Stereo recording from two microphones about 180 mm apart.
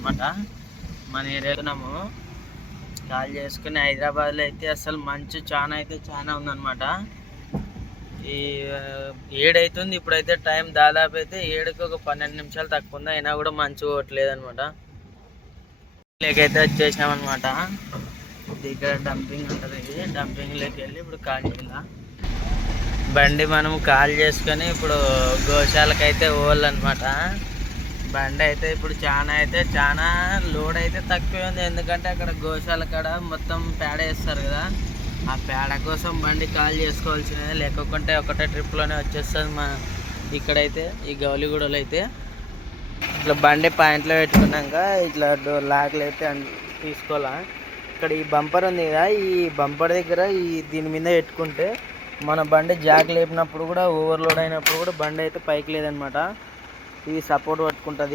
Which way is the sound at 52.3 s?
25° right (ahead or behind).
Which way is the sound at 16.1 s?
5° right (ahead or behind).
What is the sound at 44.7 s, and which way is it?
Speech, 15° right (ahead or behind).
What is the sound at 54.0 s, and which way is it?
Speech, 15° right (ahead or behind).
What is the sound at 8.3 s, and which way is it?
Speech, 10° left (ahead or behind).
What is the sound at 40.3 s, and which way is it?
Speech, 25° left (ahead or behind).